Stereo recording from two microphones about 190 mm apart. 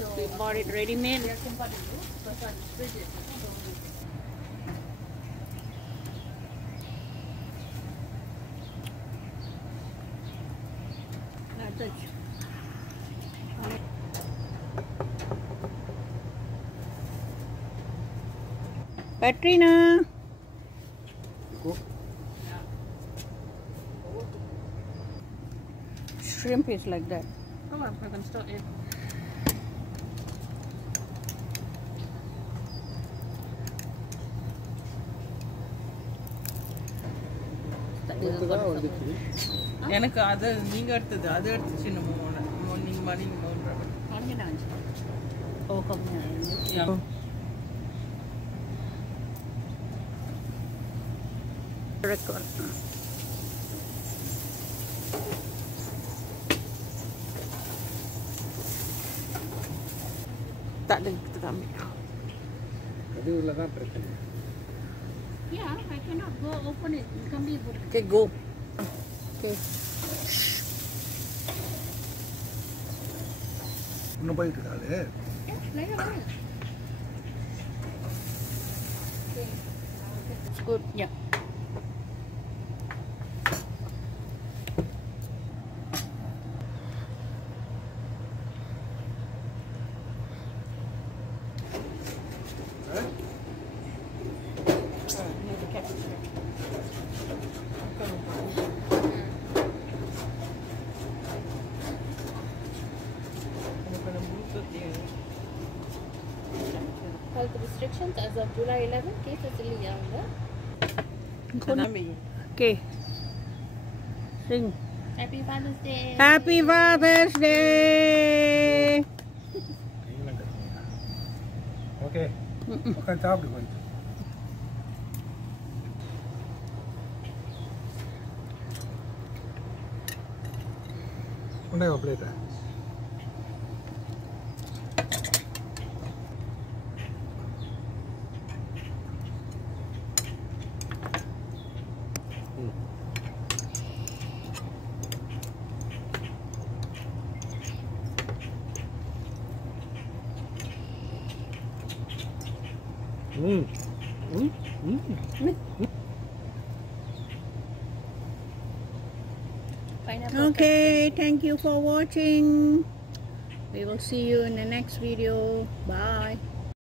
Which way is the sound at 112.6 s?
10° left (ahead or behind).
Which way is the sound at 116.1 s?
5° left (ahead or behind).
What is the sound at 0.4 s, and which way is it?
Speech, 5° right (ahead or behind).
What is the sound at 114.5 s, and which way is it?
Speech, 5° left (ahead or behind).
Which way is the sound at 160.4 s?
50° right (ahead or behind).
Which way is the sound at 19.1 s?
5° left (ahead or behind).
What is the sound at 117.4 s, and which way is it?
Child singing, 5° left (ahead or behind).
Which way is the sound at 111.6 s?
5° left (ahead or behind).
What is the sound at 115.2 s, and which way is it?
A woman's voice, 40° left (ahead or behind).